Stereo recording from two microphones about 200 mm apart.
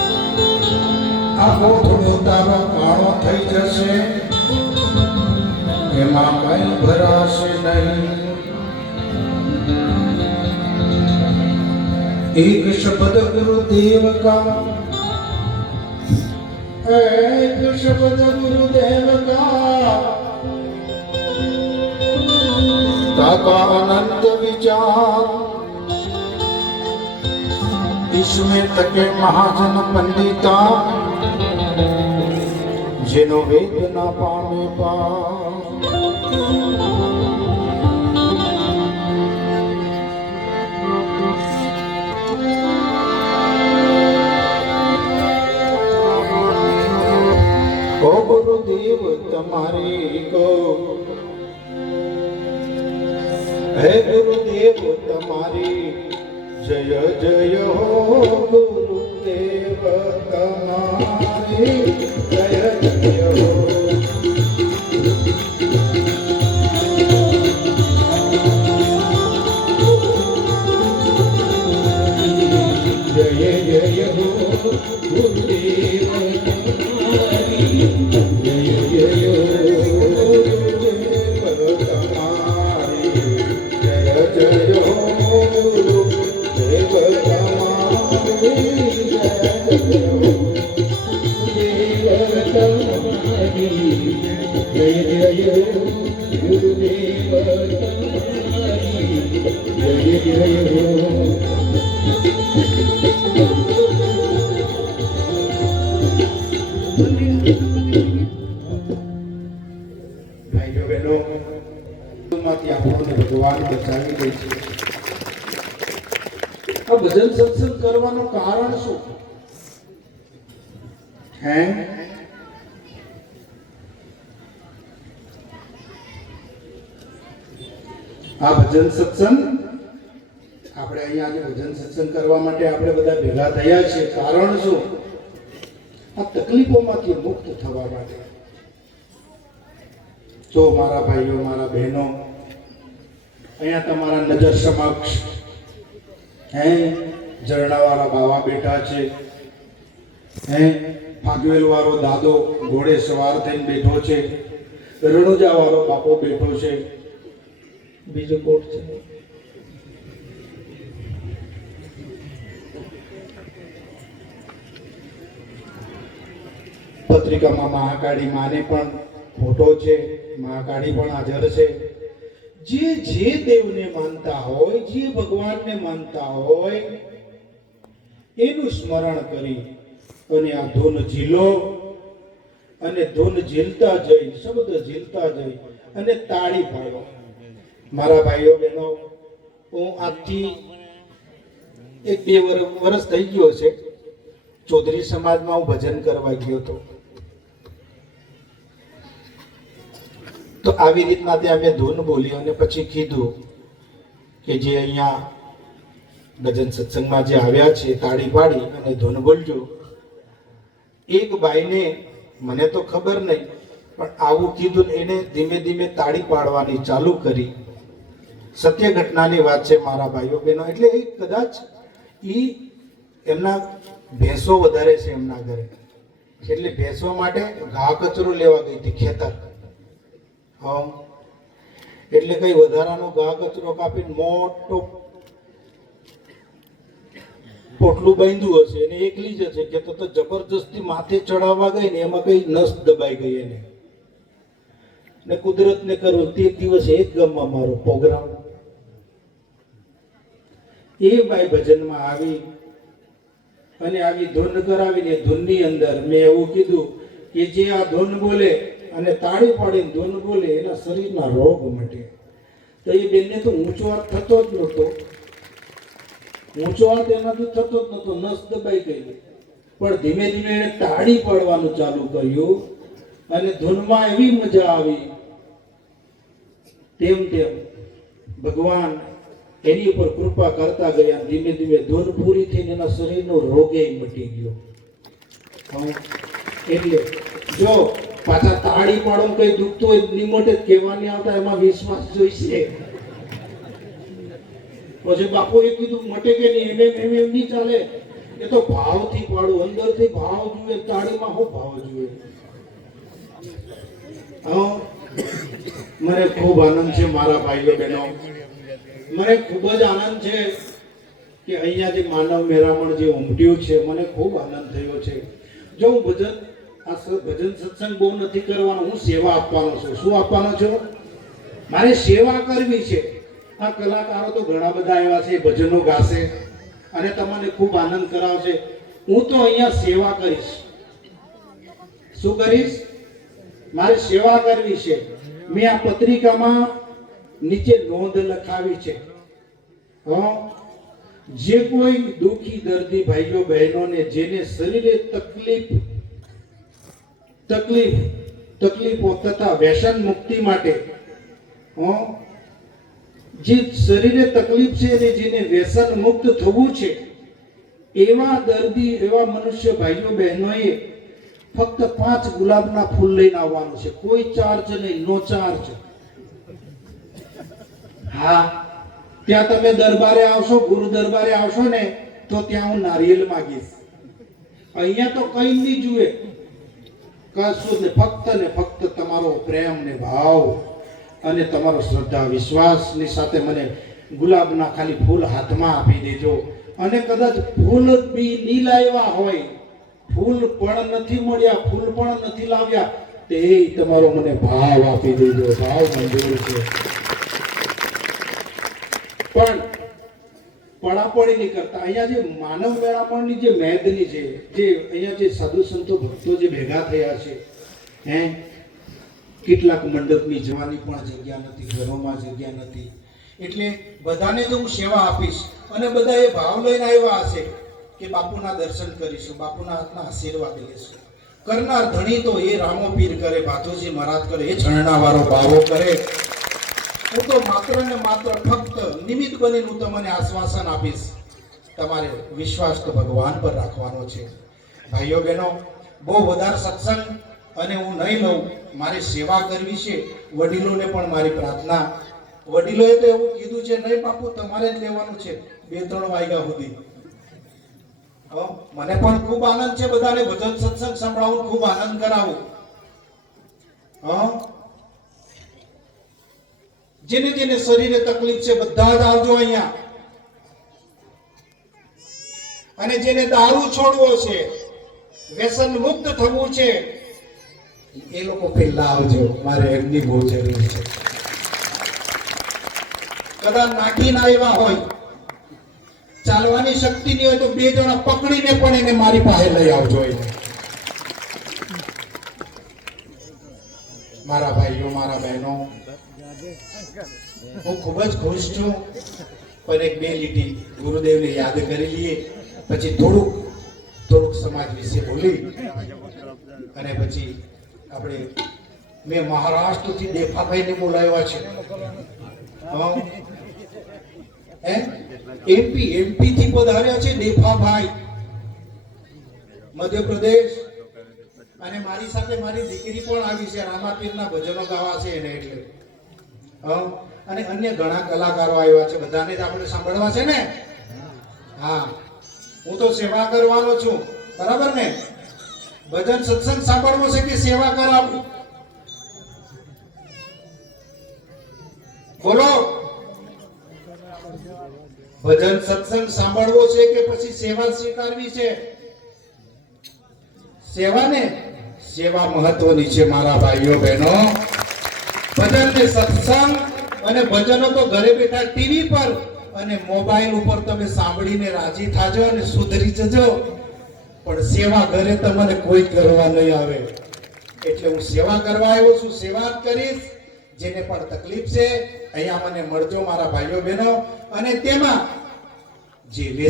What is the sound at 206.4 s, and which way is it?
A man's voice, 30° right (ahead or behind).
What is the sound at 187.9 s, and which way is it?
A man's voice, 40° right (ahead or behind).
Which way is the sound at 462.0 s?
45° right (ahead or behind).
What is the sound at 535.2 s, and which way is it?
A man's voice, 55° right (ahead or behind).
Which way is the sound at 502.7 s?
55° right (ahead or behind).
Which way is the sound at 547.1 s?
60° right (ahead or behind).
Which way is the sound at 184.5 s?
40° right (ahead or behind).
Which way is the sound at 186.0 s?
40° right (ahead or behind).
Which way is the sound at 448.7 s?
65° right (ahead or behind).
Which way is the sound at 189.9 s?
35° right (ahead or behind).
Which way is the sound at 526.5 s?
60° right (ahead or behind).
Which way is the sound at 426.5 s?
55° right (ahead or behind).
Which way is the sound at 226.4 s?
20° right (ahead or behind).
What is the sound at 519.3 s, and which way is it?
A man's voice, 60° right (ahead or behind).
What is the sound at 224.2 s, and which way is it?
Music, 15° right (ahead or behind).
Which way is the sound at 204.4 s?
25° right (ahead or behind).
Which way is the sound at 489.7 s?
55° right (ahead or behind).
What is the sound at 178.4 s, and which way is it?
A man's voice, 40° right (ahead or behind).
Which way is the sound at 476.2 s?
65° right (ahead or behind).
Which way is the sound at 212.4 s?
15° right (ahead or behind).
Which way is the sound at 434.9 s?
65° right (ahead or behind).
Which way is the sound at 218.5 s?
15° right (ahead or behind).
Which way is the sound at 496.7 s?
60° right (ahead or behind).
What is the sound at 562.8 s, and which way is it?
A man's voice, 65° right (ahead or behind).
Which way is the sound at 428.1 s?
65° right (ahead or behind).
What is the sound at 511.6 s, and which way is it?
A man's voice, 60° right (ahead or behind).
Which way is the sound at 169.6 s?
40° right (ahead or behind).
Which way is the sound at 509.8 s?
60° right (ahead or behind).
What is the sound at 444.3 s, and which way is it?
A man's voice, 65° right (ahead or behind).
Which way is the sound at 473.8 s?
65° right (ahead or behind).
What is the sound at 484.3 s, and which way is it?
A man's voice, 50° right (ahead or behind).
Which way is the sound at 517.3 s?
60° right (ahead or behind).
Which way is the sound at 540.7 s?
60° right (ahead or behind).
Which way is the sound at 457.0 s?
55° right (ahead or behind).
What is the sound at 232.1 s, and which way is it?
A man's voice, 25° right (ahead or behind).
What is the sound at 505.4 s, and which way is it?
A man's voice, 60° right (ahead or behind).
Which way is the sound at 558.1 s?
60° right (ahead or behind).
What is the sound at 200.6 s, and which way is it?
A man's voice, 20° right (ahead or behind).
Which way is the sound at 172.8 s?
40° right (ahead or behind).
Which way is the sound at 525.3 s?
55° right (ahead or behind).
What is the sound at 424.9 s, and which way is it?
A man's voice, 65° right (ahead or behind).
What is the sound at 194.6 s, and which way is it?
A man's voice, 25° right (ahead or behind).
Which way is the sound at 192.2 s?
30° right (ahead or behind).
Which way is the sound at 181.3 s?
40° right (ahead or behind).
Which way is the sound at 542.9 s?
60° right (ahead or behind).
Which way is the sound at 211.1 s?
20° right (ahead or behind).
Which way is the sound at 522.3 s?
60° right (ahead or behind).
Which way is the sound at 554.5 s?
60° right (ahead or behind).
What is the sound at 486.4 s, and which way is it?
A man's voice, 50° right (ahead or behind).